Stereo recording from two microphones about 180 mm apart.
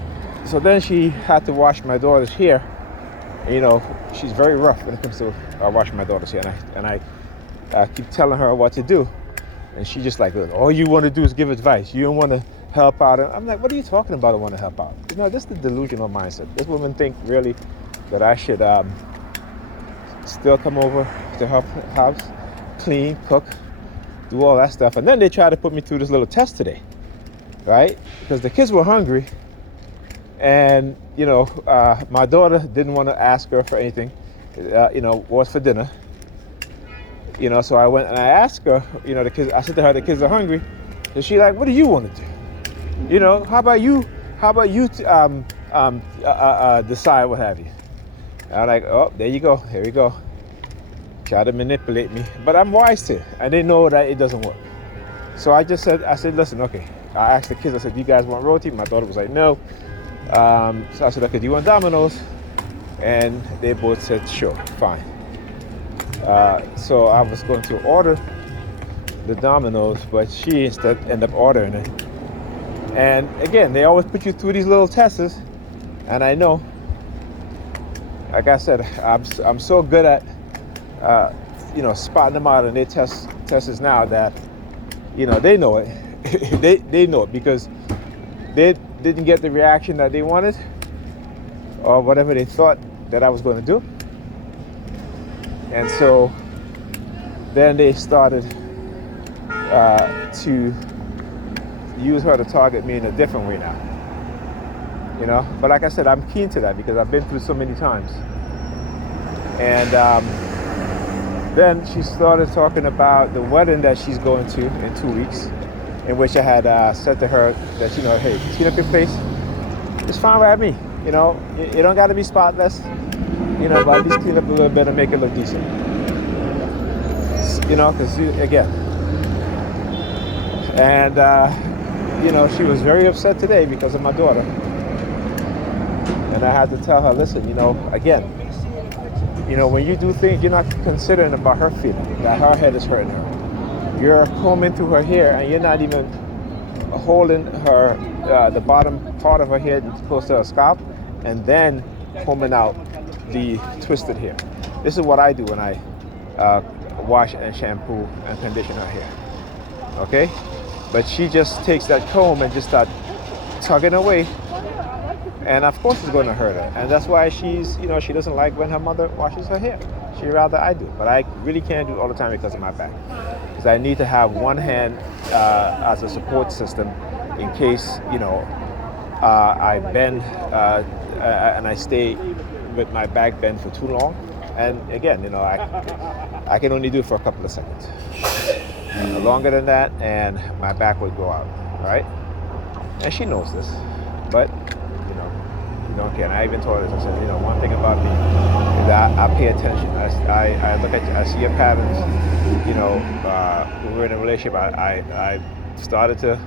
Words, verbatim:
So then she had to wash my daughter's hair. You know, she's very rough when it comes to uh, washing my daughter's hair, and I, and I uh, keep telling her what to do, and she just like, all you want to do is give advice. You don't want to help out. I'm like, what are you talking about? I want to help out. You know, this is the delusional mindset. This woman think really that I should um, still come over to her house, clean, cook, do all that stuff, and then they try to put me through this little test today, right? Because the kids were hungry. And, you know, uh, my daughter didn't want to ask her for anything, uh, you know, what's for dinner. You know, so I went and I asked her, you know, the kids, I said to her, the kids are hungry. And she's like, what do you want to do? You know, how about you, how about you t- um, um, uh, uh, decide what have you? And I'm like, oh, there you go, here we go. Try to manipulate me. But I'm wise to it. I didn't know that it doesn't work. So I just said, I said, listen, okay. I asked the kids, I said, do you guys want roti? My daughter was like, no. Um, so I said, okay, do you want Domino's? And they both said, sure, fine. Uh, so I was going to order the Domino's, but she instead ended up ordering it. And again, they always put you through these little tests, and I know, like I said, I'm I'm so good at, uh, you know, spotting them out in their test tests now that, you know, they know it. they they know it because they didn't get the reaction that they wanted or whatever they thought that I was going to do. And so then they started uh, to use her to target me in a different way now. You know, but like I said, I'm keen to that because I've been through so many times. And um, then she started talking about the wedding that she's going to in two weeks. In which I had uh, said to her that, you know, hey, clean up your face. It's fine with me. You know, you, you don't got to be spotless. You know, but at least clean up a little bit and make it look decent. You know, because, again. And, uh, you know, she was very upset today because of my daughter. And I had to tell her, listen, you know, again, you know, when you do things, you're not considering about her feeling, that her head is hurting her. You're combing through her hair and you're not even holding her, uh, the bottom part of her head close to her scalp and then combing out the twisted hair. This is what I do when I uh, wash and shampoo and condition her hair. Okay? But she just takes that comb and just starts tugging away. And of course it's going to hurt her. And that's why she's, you know, she doesn't like when her mother washes her hair. She'd rather I do. But I really can't do it all the time because of my back. Because I need to have one hand uh, as a support system in case, you know, uh, I bend uh, uh, and I stay with my back bent for too long. And again, you know, I, I can only do it for a couple of seconds. And longer than that, and my back would go out, right? And she knows this, but you know, you don't care. And I even told her this. I said, you know, one thing about me is that I, I pay attention. I, I, I look at, I see your patterns. You know, uh, when we were in a relationship, I, I, I started to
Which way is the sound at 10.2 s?
55° left (ahead or behind).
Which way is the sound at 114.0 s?
50° left (ahead or behind).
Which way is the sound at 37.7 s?
55° left (ahead or behind).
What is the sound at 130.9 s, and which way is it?
Speech, 35° left (ahead or behind).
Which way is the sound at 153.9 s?
65° left (ahead or behind).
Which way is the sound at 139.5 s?
50° left (ahead or behind).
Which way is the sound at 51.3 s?
50° left (ahead or behind).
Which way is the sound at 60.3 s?
50° left (ahead or behind).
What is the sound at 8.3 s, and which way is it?
Speech, 45° left (ahead or behind).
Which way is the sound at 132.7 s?
50° left (ahead or behind).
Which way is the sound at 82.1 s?
55° left (ahead or behind).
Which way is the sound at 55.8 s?
50° left (ahead or behind).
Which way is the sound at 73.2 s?
50° left (ahead or behind).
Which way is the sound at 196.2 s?
30° left (ahead or behind).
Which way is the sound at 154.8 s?
50° left (ahead or behind).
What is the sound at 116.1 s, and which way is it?
Speech, 45° left (ahead or behind).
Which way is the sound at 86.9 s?
55° left (ahead or behind).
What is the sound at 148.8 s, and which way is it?
Speech, 55° left (ahead or behind).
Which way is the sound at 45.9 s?
55° left (ahead or behind).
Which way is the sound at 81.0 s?
35° left (ahead or behind).